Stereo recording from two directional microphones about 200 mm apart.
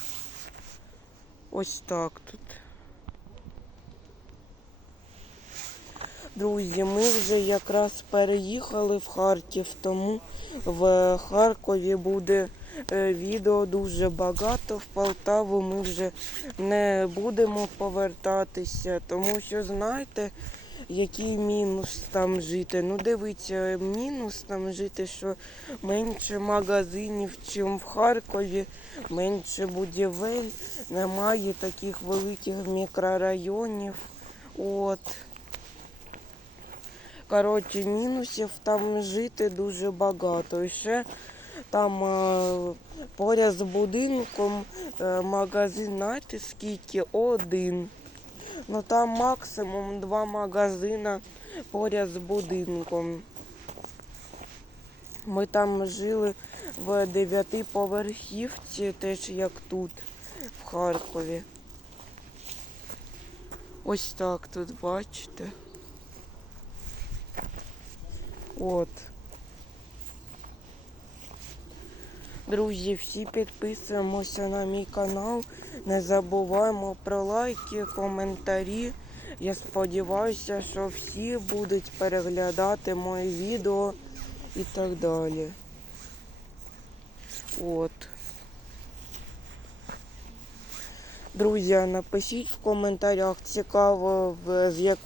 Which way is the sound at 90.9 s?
15° left (ahead or behind).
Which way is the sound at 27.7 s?
10° left (ahead or behind).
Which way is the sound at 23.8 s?
Centre (ahead or behind).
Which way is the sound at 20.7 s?
20° left (ahead or behind).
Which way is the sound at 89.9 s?
55° right (ahead or behind).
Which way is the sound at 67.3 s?
45° right (ahead or behind).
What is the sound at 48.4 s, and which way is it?
Speech, 25° left (ahead or behind).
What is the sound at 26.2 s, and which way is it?
Speech, 5° right (ahead or behind).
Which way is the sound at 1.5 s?
15° left (ahead or behind).